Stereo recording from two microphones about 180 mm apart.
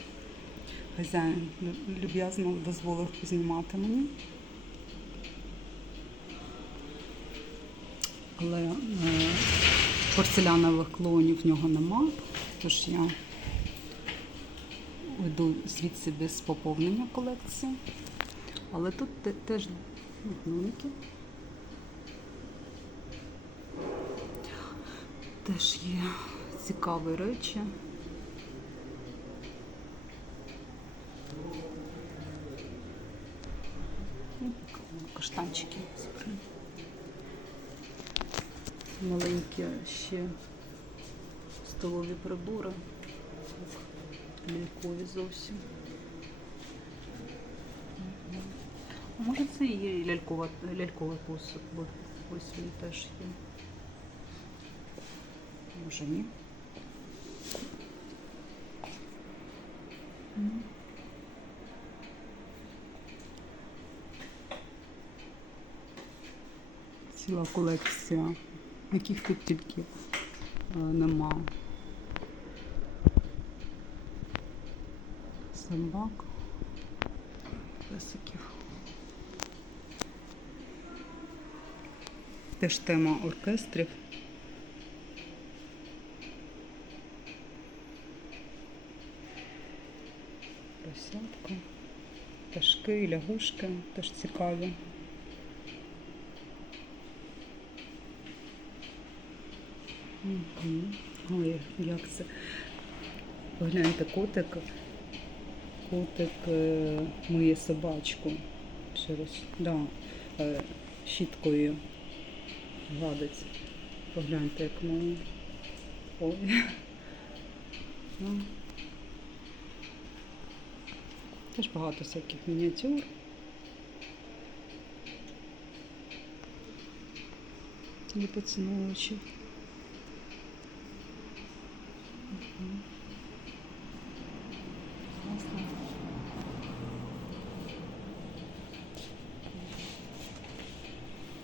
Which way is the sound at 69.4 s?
50° left (ahead or behind).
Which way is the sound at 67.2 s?
30° right (ahead or behind).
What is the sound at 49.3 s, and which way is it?
Speech, centre (ahead or behind).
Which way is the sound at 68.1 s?
15° right (ahead or behind).